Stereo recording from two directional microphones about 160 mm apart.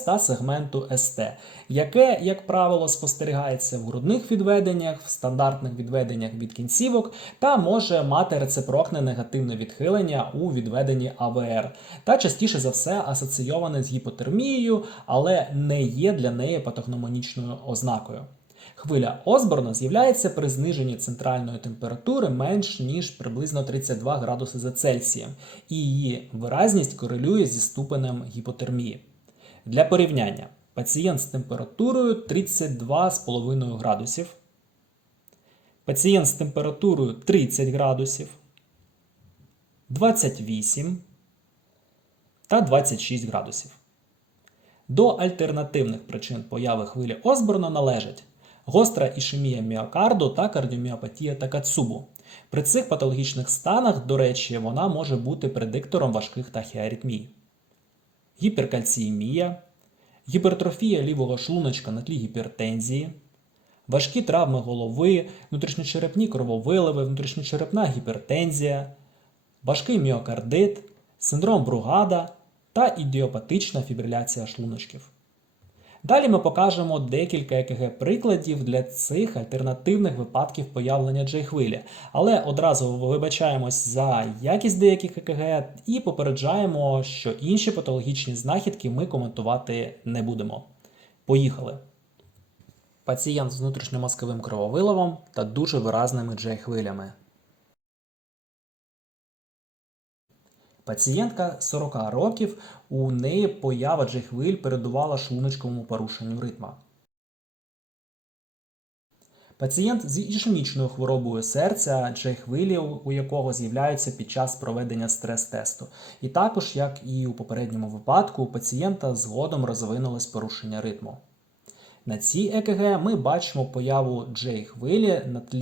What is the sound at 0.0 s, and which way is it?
Speech, 30° right (ahead or behind).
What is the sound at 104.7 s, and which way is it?
Speech, 20° right (ahead or behind).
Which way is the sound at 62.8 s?
45° right (ahead or behind).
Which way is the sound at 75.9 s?
40° right (ahead or behind).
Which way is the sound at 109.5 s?
25° right (ahead or behind).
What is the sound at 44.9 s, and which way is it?
Speech, 35° right (ahead or behind).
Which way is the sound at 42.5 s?
45° right (ahead or behind).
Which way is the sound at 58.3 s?
40° right (ahead or behind).